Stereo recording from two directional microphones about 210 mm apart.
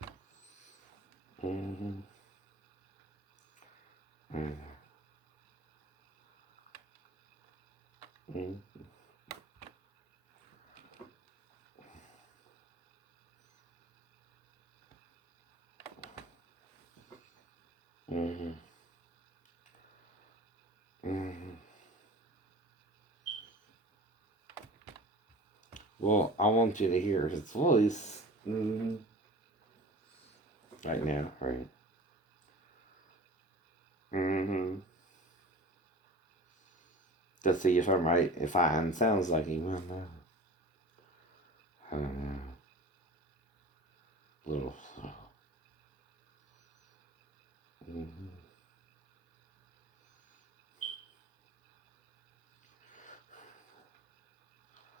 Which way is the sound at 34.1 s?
35° left (ahead or behind).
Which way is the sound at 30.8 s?
40° left (ahead or behind).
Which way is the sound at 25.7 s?
35° left (ahead or behind).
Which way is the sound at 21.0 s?
35° left (ahead or behind).